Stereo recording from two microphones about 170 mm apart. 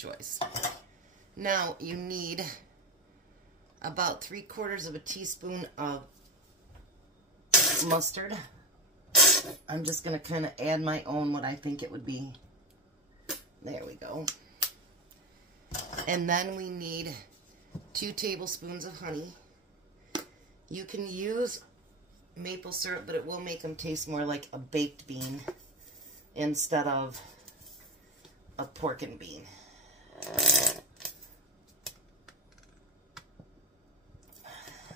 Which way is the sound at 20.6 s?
50° right (ahead or behind).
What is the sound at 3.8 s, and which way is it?
Speech, 55° right (ahead or behind).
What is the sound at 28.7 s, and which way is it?
Speech, 40° right (ahead or behind).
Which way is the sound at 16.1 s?
50° right (ahead or behind).